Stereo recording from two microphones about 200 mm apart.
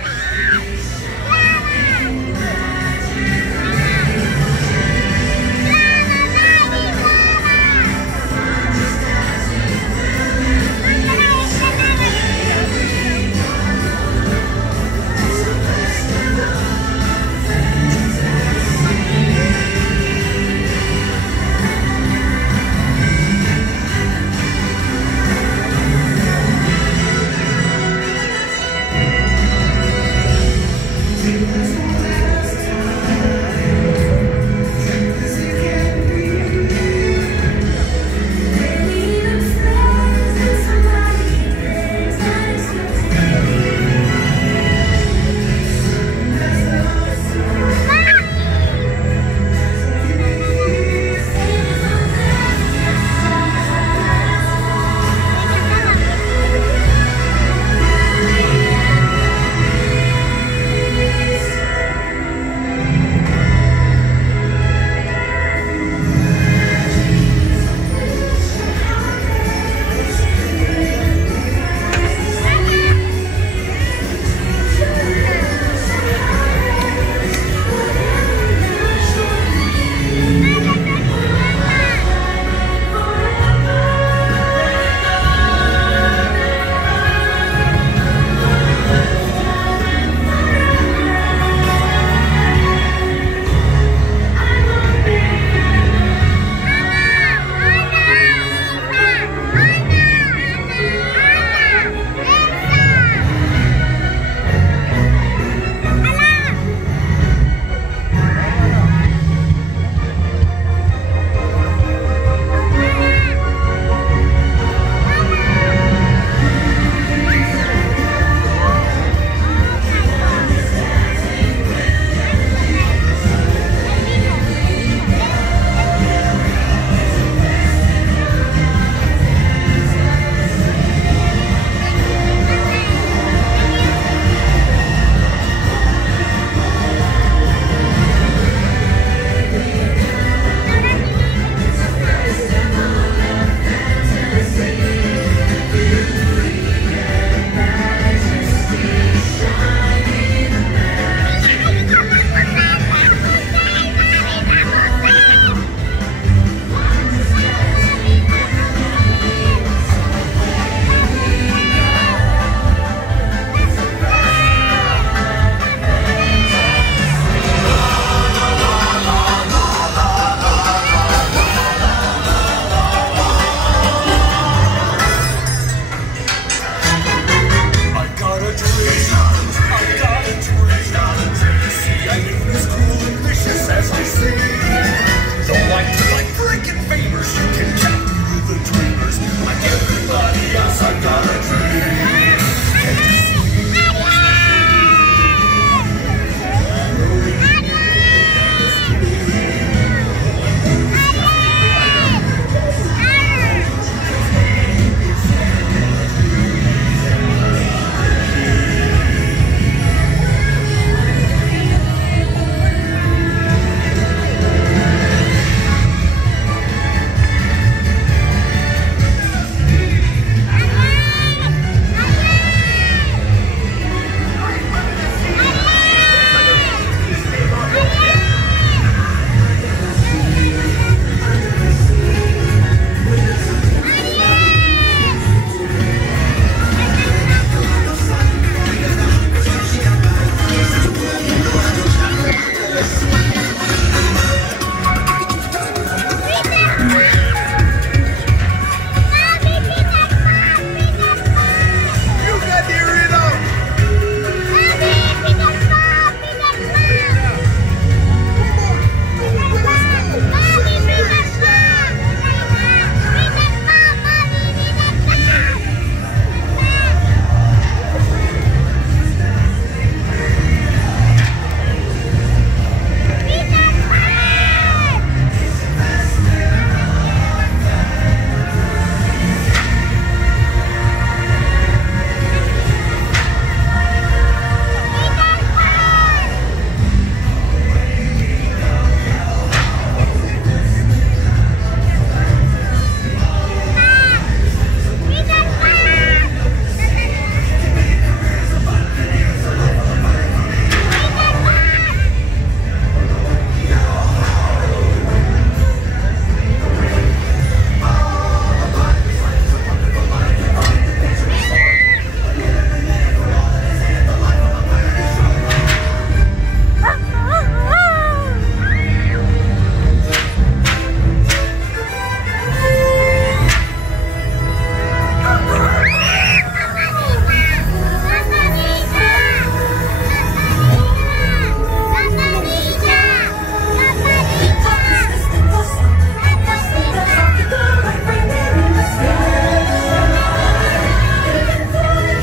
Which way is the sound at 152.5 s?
45° left (ahead or behind).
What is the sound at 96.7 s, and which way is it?
Crowd, 55° left (ahead or behind).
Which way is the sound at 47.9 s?
55° left (ahead or behind).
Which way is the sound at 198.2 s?
30° left (ahead or behind).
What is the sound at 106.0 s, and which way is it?
Music, 60° left (ahead or behind).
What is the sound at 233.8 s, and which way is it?
Crowd, 35° left (ahead or behind).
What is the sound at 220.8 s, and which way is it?
Crowd, 55° left (ahead or behind).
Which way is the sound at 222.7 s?
45° left (ahead or behind).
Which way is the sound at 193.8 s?
25° left (ahead or behind).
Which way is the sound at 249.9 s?
35° left (ahead or behind).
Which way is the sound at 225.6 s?
30° left (ahead or behind).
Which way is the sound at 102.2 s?
45° left (ahead or behind).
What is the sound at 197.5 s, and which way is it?
Vehicle, 45° left (ahead or behind).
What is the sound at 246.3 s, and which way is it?
Music, 30° left (ahead or behind).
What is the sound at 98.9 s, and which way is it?
Music, 55° left (ahead or behind).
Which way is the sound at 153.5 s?
30° left (ahead or behind).